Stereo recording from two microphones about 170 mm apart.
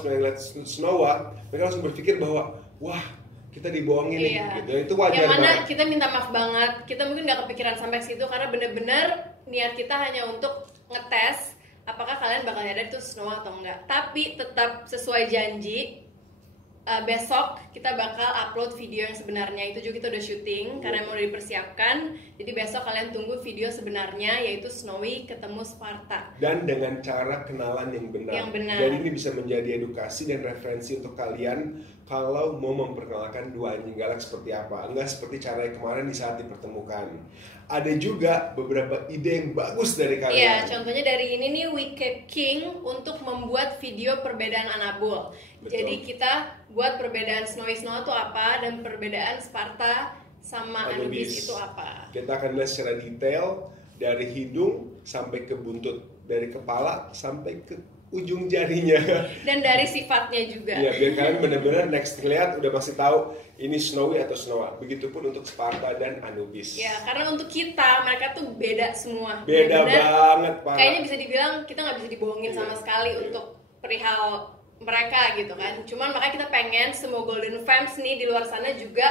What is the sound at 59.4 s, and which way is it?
A woman's voice, 40° right (ahead or behind).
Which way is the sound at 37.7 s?
45° right (ahead or behind).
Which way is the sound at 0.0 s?
45° right (ahead or behind).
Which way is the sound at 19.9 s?
45° right (ahead or behind).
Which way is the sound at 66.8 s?
45° right (ahead or behind).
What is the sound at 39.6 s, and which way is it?
A woman's voice, 45° right (ahead or behind).